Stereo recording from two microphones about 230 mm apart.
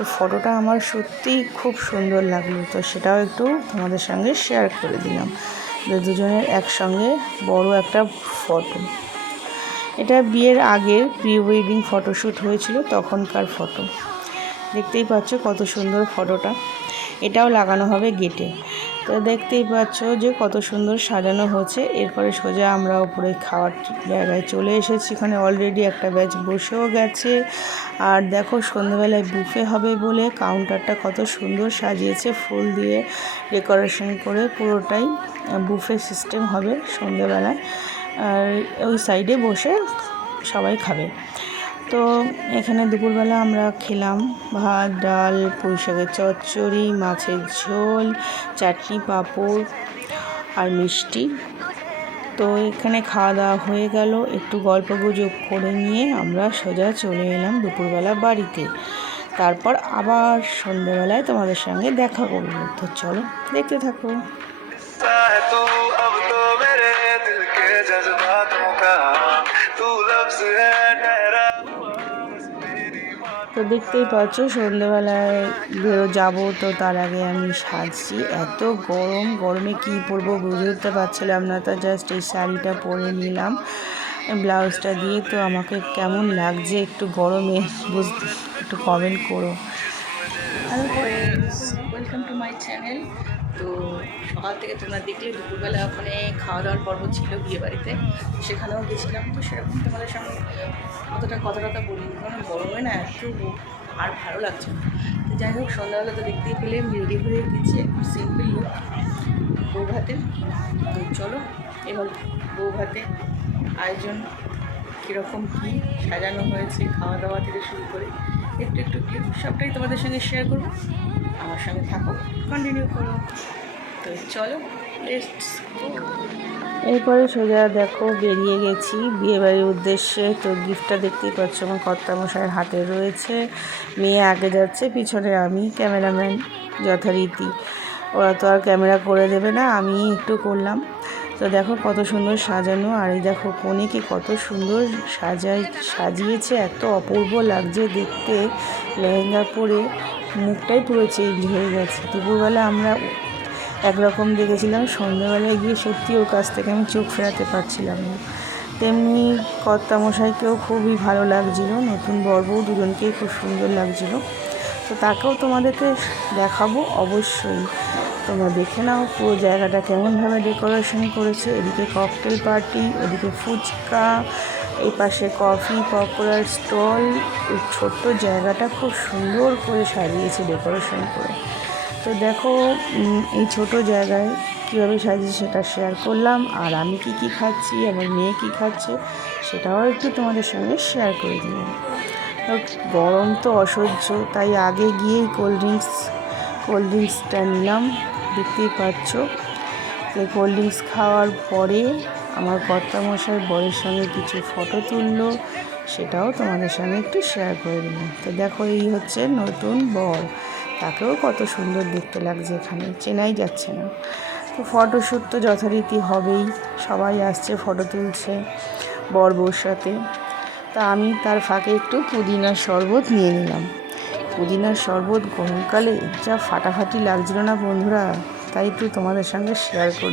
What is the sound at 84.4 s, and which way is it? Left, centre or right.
Speech, centre.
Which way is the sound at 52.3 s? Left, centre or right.
Right.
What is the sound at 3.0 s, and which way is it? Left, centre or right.
Speech, centre.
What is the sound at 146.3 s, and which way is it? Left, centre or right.
Speech, centre.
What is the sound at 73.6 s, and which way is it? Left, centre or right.
Speech, centre.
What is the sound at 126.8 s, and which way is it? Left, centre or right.
Speech, centre.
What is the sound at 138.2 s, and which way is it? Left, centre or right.
Speech, centre.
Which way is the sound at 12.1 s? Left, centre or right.
Centre.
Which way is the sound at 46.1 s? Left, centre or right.
Centre.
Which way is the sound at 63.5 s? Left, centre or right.
Centre.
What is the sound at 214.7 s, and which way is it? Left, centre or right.
Speech, centre.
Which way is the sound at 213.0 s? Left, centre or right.
Centre.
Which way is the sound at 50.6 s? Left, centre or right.
Right.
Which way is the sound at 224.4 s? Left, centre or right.
Centre.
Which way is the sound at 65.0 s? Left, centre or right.
Right.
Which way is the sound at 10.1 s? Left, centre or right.
Centre.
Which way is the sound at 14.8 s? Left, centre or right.
Right.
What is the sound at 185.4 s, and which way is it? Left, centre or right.
Speech, centre.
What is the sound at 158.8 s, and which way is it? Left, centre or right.
Speech, centre.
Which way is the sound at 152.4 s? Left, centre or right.
Centre.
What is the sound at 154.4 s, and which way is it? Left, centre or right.
Speech, centre.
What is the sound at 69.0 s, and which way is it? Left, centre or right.
Music, right.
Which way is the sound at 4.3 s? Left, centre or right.
Centre.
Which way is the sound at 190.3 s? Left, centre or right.
Centre.